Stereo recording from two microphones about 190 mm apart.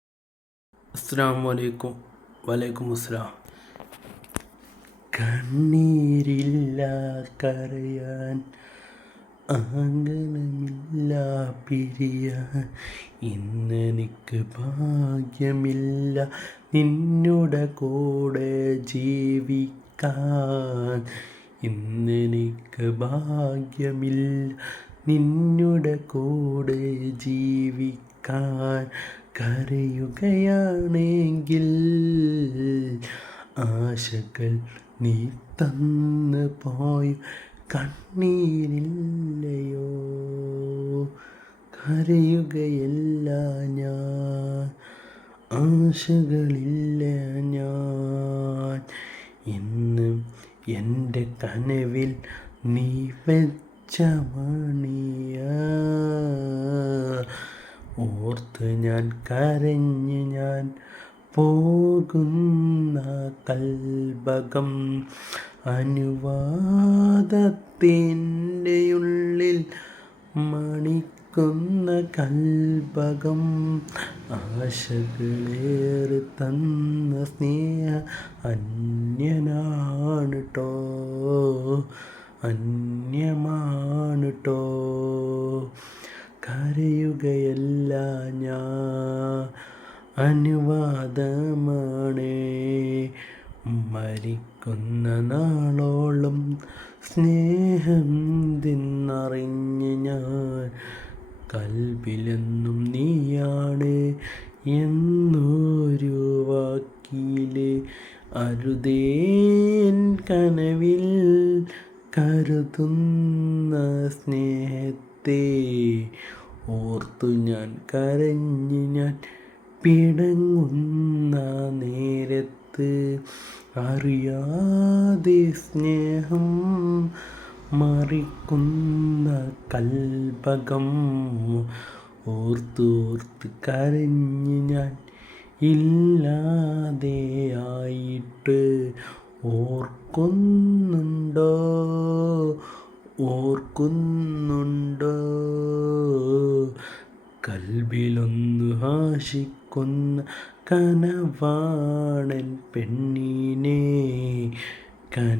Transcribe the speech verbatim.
അസ്സലാമു അലൈക്കും. വലൈക്കും അസ്സലാം. കണ്ണീരില്ല കരയാൻ, ആംഗലമില്ല പിരിയാൻ, ഇന്നെനിക്ക് ഭാഗ്യമില്ല നിന്നുടെ കൂടെ ജീവിക്കാൻ. ഇന്നെനിക്ക് ഭാഗ്യമില്ല നിന്നുടെ കൂടെ ജീവിക്കാൻ. കരയുകയാണെങ്കിൽ ആശകൾ നീ തന്നു പോയി കണ്ണീരില്ലയോ. കരയുകയല്ല ഞാൻ, ആശകളില്ല ഞാൻ. ഇന്നും എൻ്റെ കനവിൽ നീ വെച്ച മണിയ ഓർത്ത് ഞാൻ കരഞ്ഞ് ഞാൻ പോകുന്ന കൽബകം. അനുവാദത്തിൻ്റെ ഉള്ളിൽ മണിക്കുന്ന കൽബകം. ആശകളേറെ തന്ന സ്നേഹ അന്യനാണ് ട്ടോ, അന്യമാണ് ട്ടോ. കരയുകയല്ല ഞാൻ, അനുവാദമാണ്. മരിക്കുന്ന നാളോളം സ്നേഹം തിന്നറിഞ്ഞ് ഞാൻ കൽബിലെന്നും നീയാണ് എന്നൊരു വാക്കിലെ അരുതേ കനവിൽ കരുതുന്ന സ്നേഹത്തെ ഓർത്തു ഞാൻ കരഞ്ഞ് ഞാൻ പിടങ്ങുന്ന നേരത്ത് അറിയാതെ സ്നേഹം മറിക്കുന്ന കൽബകം. ഓർത്തോർത്ത് കരഞ്ഞ് ഞാൻ ഇല്ലാതെയായിട്ട് ഓർക്കുന്നുണ്ടോ, ഓർക്കുന്നുണ്ടോ. കൽബിലൊന്നു ആശിക്കുന്ന കനവാണൻ പെണ്ണിനെ.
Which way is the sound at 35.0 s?
15° right (ahead or behind).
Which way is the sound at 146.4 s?
15° left (ahead or behind).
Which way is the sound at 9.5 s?
Centre (ahead or behind).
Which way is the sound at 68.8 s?
5° right (ahead or behind).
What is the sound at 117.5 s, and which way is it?
Mantra, 5° right (ahead or behind).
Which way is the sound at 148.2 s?
10° right (ahead or behind).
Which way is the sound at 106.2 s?
Centre (ahead or behind).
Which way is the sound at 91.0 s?
10° right (ahead or behind).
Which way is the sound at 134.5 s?
10° right (ahead or behind).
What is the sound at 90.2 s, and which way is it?
Mantra, 5° right (ahead or behind).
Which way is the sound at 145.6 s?
5° right (ahead or behind).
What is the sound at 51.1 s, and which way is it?
Mantra, 15° right (ahead or behind).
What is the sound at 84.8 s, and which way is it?
Humming, 5° right (ahead or behind).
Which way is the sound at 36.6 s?
5° right (ahead or behind).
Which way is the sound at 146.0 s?
15° left (ahead or behind).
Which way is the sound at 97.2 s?
Centre (ahead or behind).